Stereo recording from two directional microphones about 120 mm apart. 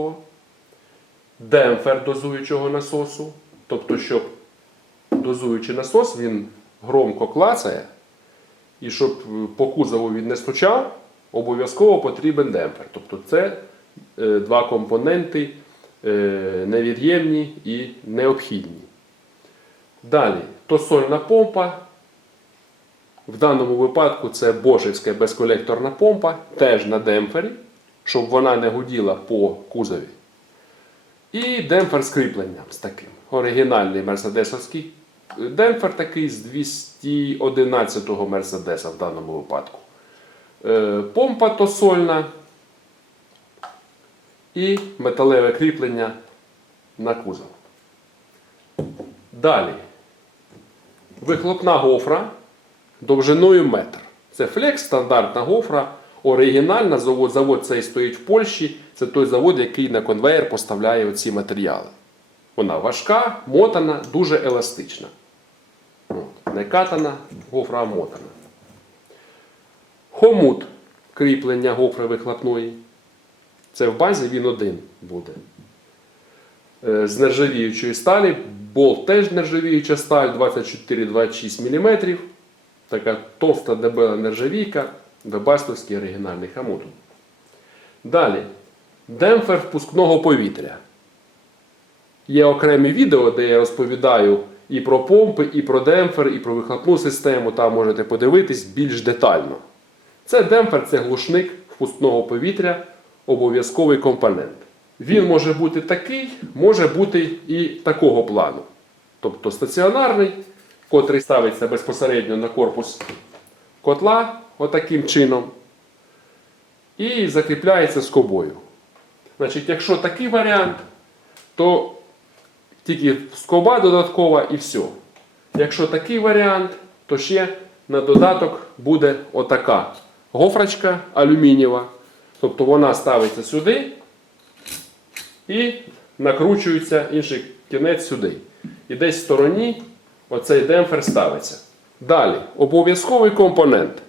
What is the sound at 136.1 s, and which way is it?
Speech, 30° left (ahead or behind).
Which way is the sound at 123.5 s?
40° left (ahead or behind).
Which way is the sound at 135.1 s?
Centre (ahead or behind).